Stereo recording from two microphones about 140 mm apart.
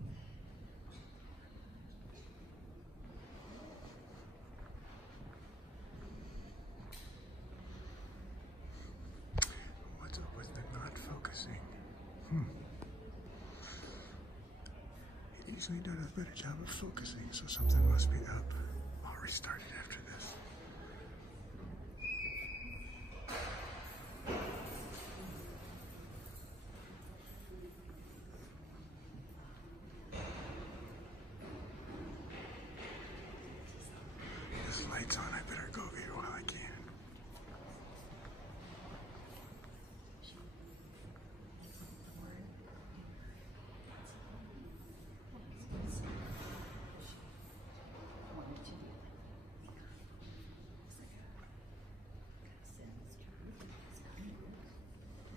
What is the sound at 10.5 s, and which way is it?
Music, 10° left (ahead or behind).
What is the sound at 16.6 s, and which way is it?
Speech, 35° left (ahead or behind).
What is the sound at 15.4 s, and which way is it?
Speech, 20° left (ahead or behind).